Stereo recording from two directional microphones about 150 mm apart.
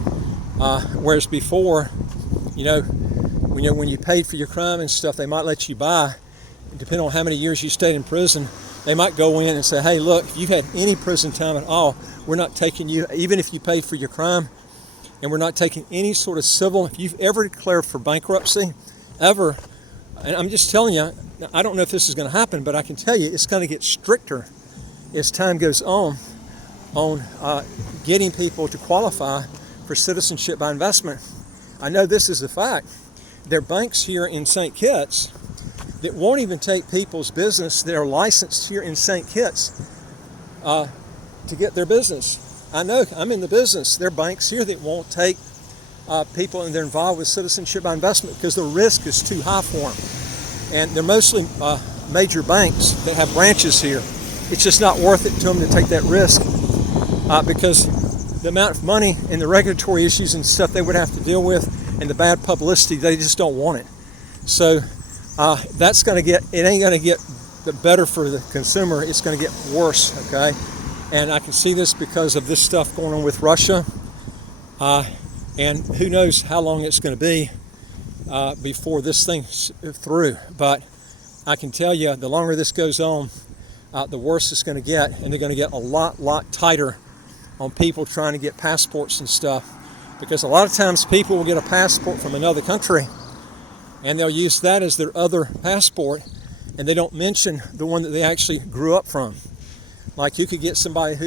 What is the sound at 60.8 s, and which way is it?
Speech, 20° right (ahead or behind).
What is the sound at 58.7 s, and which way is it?
Speech, 20° right (ahead or behind).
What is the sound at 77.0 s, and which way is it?
Speech, 65° right (ahead or behind).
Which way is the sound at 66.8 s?
40° right (ahead or behind).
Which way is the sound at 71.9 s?
30° right (ahead or behind).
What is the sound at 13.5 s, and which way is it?
Speech, 35° right (ahead or behind).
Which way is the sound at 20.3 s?
45° right (ahead or behind).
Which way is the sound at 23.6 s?
50° right (ahead or behind).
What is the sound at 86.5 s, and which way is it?
Speech, 40° right (ahead or behind).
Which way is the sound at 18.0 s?
45° right (ahead or behind).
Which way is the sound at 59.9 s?
30° right (ahead or behind).